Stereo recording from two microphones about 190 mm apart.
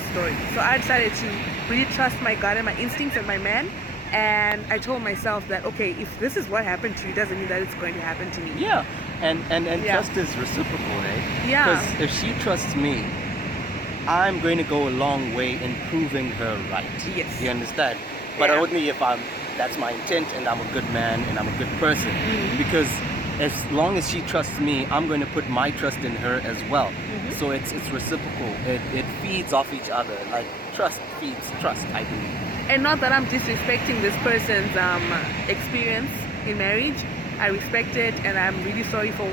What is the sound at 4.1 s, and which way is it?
Speech, 10° left (ahead or behind).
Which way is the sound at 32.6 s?
10° left (ahead or behind).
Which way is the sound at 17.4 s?
5° right (ahead or behind).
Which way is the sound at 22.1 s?
60° left (ahead or behind).